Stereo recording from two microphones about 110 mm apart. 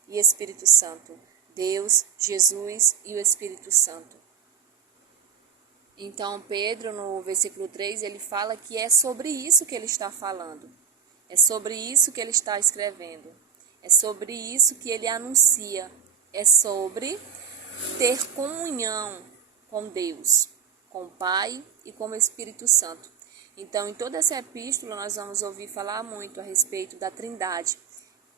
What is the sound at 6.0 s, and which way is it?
A woman's voice, 40° right (ahead or behind).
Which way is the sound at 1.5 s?
35° right (ahead or behind).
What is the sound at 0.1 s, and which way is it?
A woman's voice, 30° right (ahead or behind).